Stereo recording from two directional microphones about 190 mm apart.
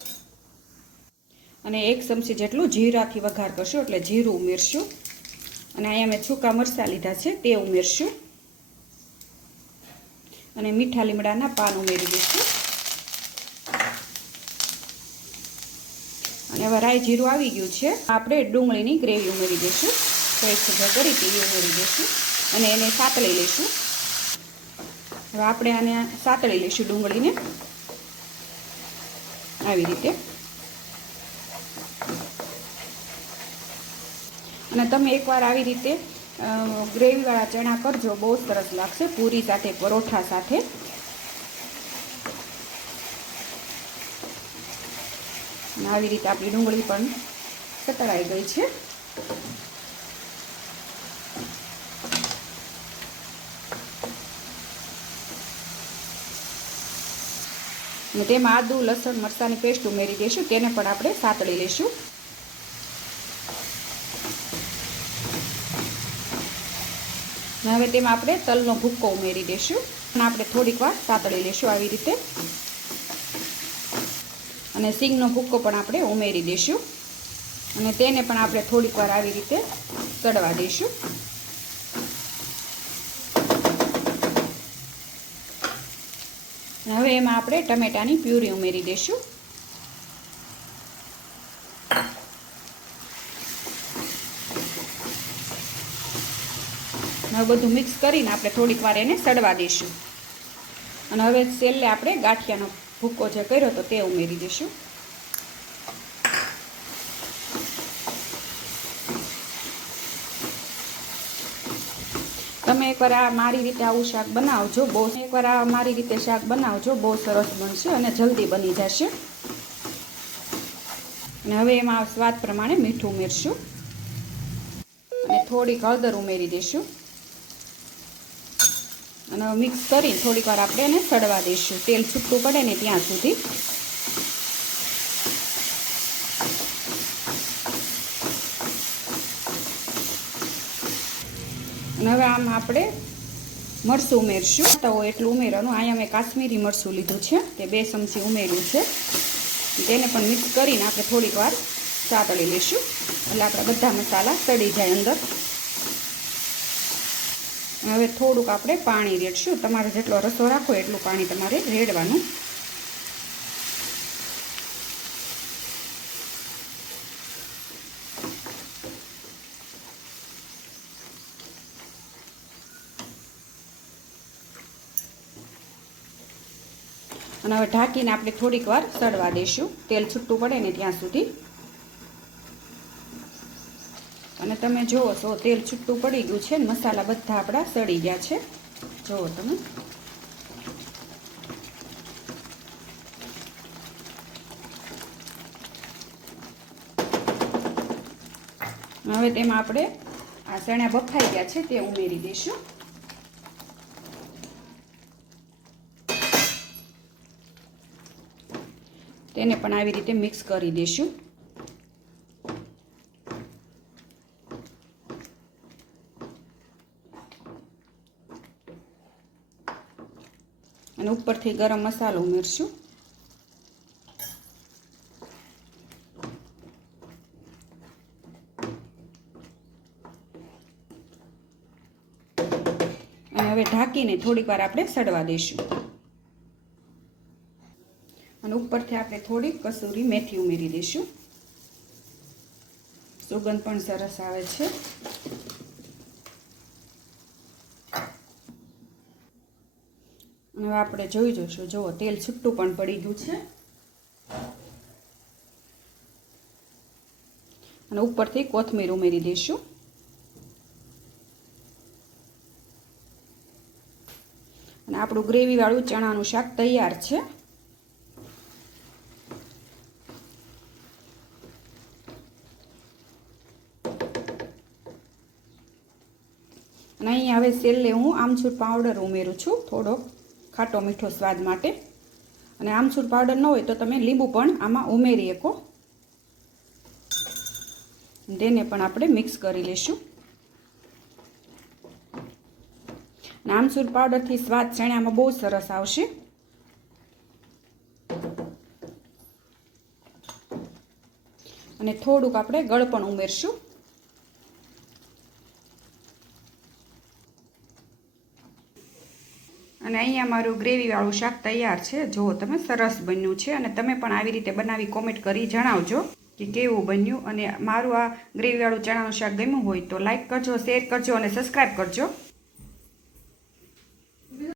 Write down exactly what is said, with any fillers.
અને એક ચમચી જેટલું જીરાથી વઘાર કરશું એટલે જીરું ઉમેરશું અને અહીંયા મેં સૂકા મરચાં લીધા છે તે ઉમેરશું અને મીઠા લીમડાના પાન ઉમેરી દઈશું અને હવે રાઈ જીરું આવી ગયું છે આપણે ડુંગળીની ગ્રેવી ઉમેરી દઈશું પેસ્ટ જે કરી હતી એ ઉમેરી દઈશું અને એને સાતળી લઈશું હવે આપણે આને સાતળી લઈશું ડુંગળીને આવી રીતે અને તમે એકવાર આવી રીતે ગ્રેવીવાળા ચણા કરજો બહુ સરસ લાગશે પૂરી સાથે પરોઠા સાથે અને આવી રીતે આપણી ડુંગળી પણ સતળાઈ ગઈ છે અને તેમાં આદુ લસણ મરચાંની પેસ્ટ ઉમેરી દઈશું તેને પણ આપણે સાતળી લઈશું અને હવે તેમાં આપણે તલનો ભૂક્કો ઉમેરી દઈશું અને આપણે થોડીક વાર સાતળી લઈશું આવી રીતે અને સિંગનો ભૂક્કો પણ આપણે ઉમેરી દઈશું અને તેને પણ આપણે થોડીક વાર આવી રીતે તળવા દઈશું હવે એમાં આપણે ટમેટાની પ્યુરી ઉમેરી દઈશું હવે બધું મિક્સ કરીને આપણે થોડીક વાર એને સડવા દઈશું અને હવે છેલ્લે આપણે ગાંઠિયાનો ભૂક્કો જે કર્યો હતો તે ઉમેરી દઈશું તમે એકવાર આ મારી રીતે આવું શાક બનાવજો બહુ એકવાર આ મારી રીતે શાક બનાવજો બહુ સરસ બનશે અને જલ્દી બની જશે અને હવે એમાં સ્વાદ પ્રમાણે મીઠું ઉમેરશું અને થોડીક હળદર ઉમેરી દઈશું અને મિક્સ કરી થોડીક વાર આપણે એને સડવા દઈશું તેલ છૂટું પડે ને ત્યાં સુધી અને હવે આમાં આપણે મરચું ઉમેરશું તો એટલું ઉમેરવાનું અહીંયા મેં કાશ્મીરી મરચું લીધું છે તે બે ચમચી ઉમેર્યું છે તેને પણ મિક્સ કરીને આપણે થોડીક વાર સાતળી લઈશું એટલે આપણા બધા મસાલા સડી જાય અંદર હવે થોડુંક આપણે પાણી રેડશું તમારે જેટલો રસો રાખો એટલું પાણી તમારે રેડવાનું અને હવે ઢાંકીને આપણે થોડીક વાર સડવા દઈશું, તેલ છૂટું પડે ને ત્યાં સુધી. અને તમે જુઓ છો તેલ છૂટું પડી ગયું છે ને મસાલા બધા આપણા સડી ગયા છે. જુઓ તમે. હવે તેમાં આપણે આ ચણા બફાઈ ગયા છે તે ઉમેરી દઈશું. તેને પણ આવી રીતે મિક્સ કરી દઈશું. અને ઉપરથી ગરમ મસાલો ઉમેરશું. અને હવે ઢાંકીને થોડીક વાર આપણે સડવા દઈશું. અને ઉપરથી આપણે થોડી કસૂરી મેથી ઉમેરી દઈશું. સુગંધ પણ સરસ આવે છે. હવે આપણે જોઈ જોઈશું. જુઓ તેલ છૂટું પણ પડી ગયું છે. અને ઉપરથી કોથમીર ઉમેરી દઈશું. અને આપણું ગ્રેવી વાળું ચણાનું શાક તૈયાર છે. અને અહીં હવે છેલ્લે હું આમચૂર પાવડર ઉમેરું છું, થોડોક ખાટો મીઠો સ્વાદ માટે. અને આમચૂર પાવડર ન હોય તો તમે લીંબુ પણ આમાં ઉમેરી શકો. તેને પણ આપણે મિક્સ કરી લઈશું. અને આમચૂર પાવડરથી સ્વાદ ચણામાં બહુ સરસ આવશે. અને થોડુંક આપણે ગળ પણ ઉમેરશું. અને અહીંયા મારું ગ્રેવીવાળું શાક તૈયાર છે. જુઓ તમે, સરસ બન્યું છે. અને તમે પણ આવી રીતે બનાવી કોમેન્ટ કરી જણાવજો કે કેવું બન્યું. અને મારું આ ગ્રેવીવાળું ચણાનું શાક ગમ્યું હોય તો લાઈક કરજો, શેર કરજો અને સબસ્ક્રાઈબ કરજો.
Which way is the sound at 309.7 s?
Centre (ahead or behind).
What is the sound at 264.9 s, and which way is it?
Speech, 25° right (ahead or behind).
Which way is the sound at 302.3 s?
25° right (ahead or behind).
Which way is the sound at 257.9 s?
25° right (ahead or behind).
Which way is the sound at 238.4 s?
40° right (ahead or behind).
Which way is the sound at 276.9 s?
35° right (ahead or behind).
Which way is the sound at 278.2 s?
30° right (ahead or behind).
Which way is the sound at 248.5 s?
Centre (ahead or behind).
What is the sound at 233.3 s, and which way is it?
Speech, 40° right (ahead or behind).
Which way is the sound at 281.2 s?
40° right (ahead or behind).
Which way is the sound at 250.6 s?
35° right (ahead or behind).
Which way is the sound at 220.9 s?
35° right (ahead or behind).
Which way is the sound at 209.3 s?
35° right (ahead or behind).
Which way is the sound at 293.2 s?
35° right (ahead or behind).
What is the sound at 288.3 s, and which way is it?
Speech, 35° right (ahead or behind).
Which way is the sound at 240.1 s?
40° right (ahead or behind).